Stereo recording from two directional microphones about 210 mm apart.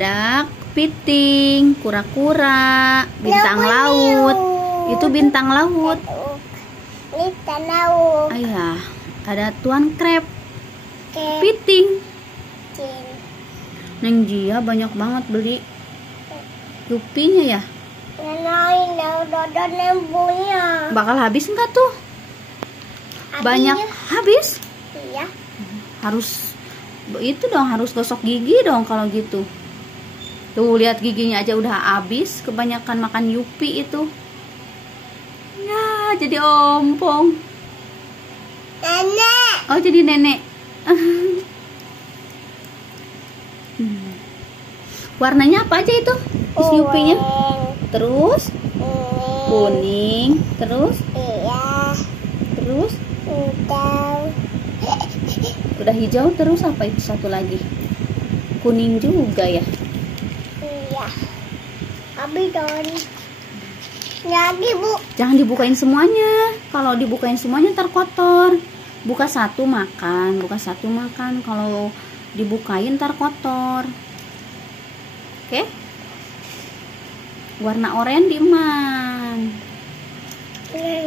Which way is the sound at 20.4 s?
10° left (ahead or behind).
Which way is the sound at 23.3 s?
5° left (ahead or behind).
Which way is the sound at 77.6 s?
5° left (ahead or behind).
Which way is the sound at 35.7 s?
5° left (ahead or behind).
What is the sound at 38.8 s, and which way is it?
A child's voice, 10° left (ahead or behind).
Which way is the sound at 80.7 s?
5° left (ahead or behind).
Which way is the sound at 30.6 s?
5° left (ahead or behind).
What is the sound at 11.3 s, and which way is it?
Speech, 5° left (ahead or behind).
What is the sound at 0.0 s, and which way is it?
Speech, 5° left (ahead or behind).